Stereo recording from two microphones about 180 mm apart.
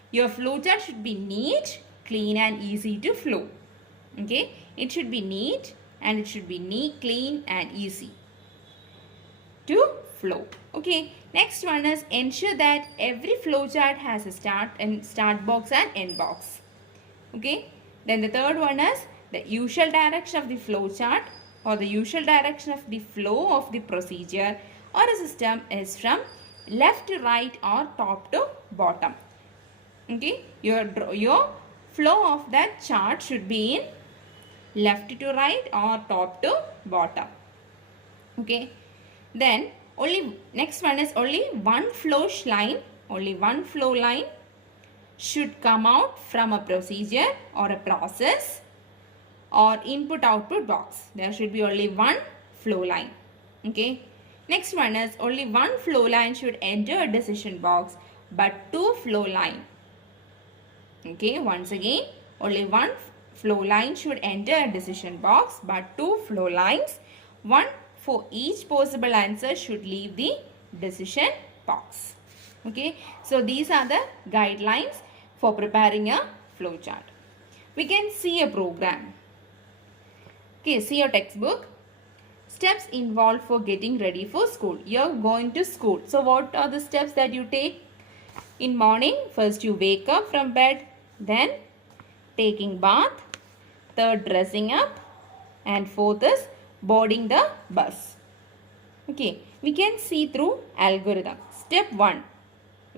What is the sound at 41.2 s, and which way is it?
A woman's voice, 45° right (ahead or behind).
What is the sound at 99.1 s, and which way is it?
A woman's voice, 40° right (ahead or behind).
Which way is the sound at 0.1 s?
45° right (ahead or behind).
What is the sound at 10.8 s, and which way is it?
A woman's voice, 40° right (ahead or behind).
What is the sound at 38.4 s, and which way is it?
A woman's voice, 40° right (ahead or behind).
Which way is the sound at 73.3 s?
45° right (ahead or behind).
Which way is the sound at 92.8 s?
40° right (ahead or behind).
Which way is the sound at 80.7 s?
40° right (ahead or behind).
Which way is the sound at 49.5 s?
45° right (ahead or behind).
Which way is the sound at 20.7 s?
45° right (ahead or behind).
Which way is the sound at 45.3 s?
45° right (ahead or behind).